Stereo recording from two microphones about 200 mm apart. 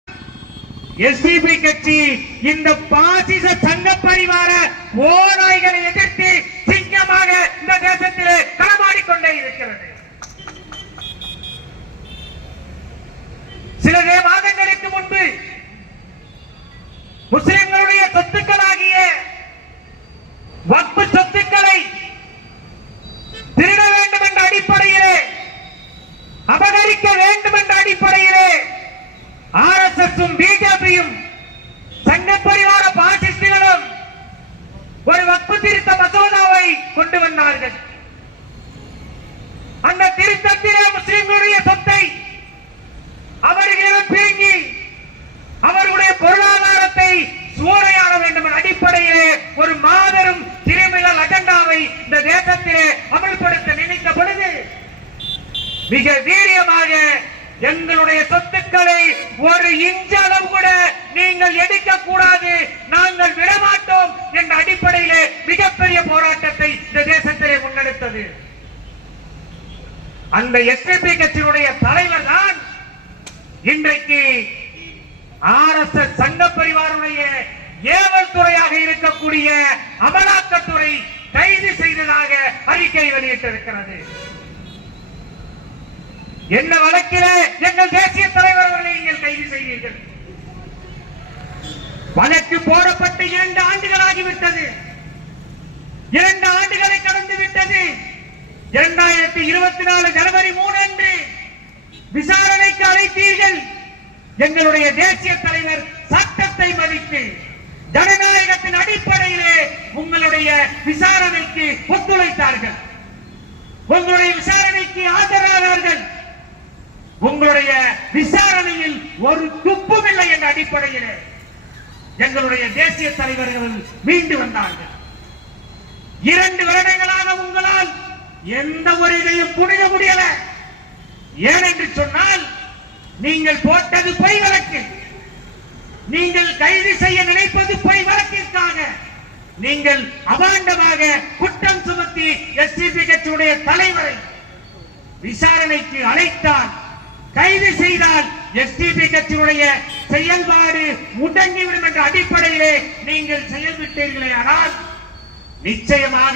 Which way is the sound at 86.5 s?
55° right (ahead or behind).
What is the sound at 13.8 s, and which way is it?
A man's voice, 60° right (ahead or behind).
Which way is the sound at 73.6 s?
55° right (ahead or behind).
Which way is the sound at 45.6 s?
60° right (ahead or behind).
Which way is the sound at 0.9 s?
55° right (ahead or behind).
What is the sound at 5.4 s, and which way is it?
A man's voice, 55° right (ahead or behind).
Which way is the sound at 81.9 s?
55° right (ahead or behind).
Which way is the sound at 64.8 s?
50° right (ahead or behind).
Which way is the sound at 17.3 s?
55° right (ahead or behind).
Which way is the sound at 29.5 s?
55° right (ahead or behind).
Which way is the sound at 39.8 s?
50° right (ahead or behind).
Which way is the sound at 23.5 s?
50° right (ahead or behind).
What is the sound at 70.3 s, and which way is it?
A man's voice, 55° right (ahead or behind).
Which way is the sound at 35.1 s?
60° right (ahead or behind).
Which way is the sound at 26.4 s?
60° right (ahead or behind).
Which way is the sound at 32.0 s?
55° right (ahead or behind).